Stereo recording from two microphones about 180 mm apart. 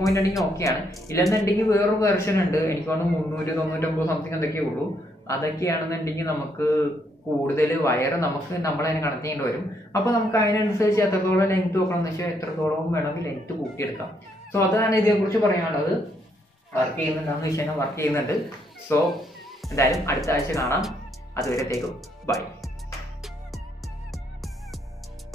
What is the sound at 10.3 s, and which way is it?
Speech, 15° left (ahead or behind).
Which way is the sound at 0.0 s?
20° left (ahead or behind).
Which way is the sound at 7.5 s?
15° left (ahead or behind).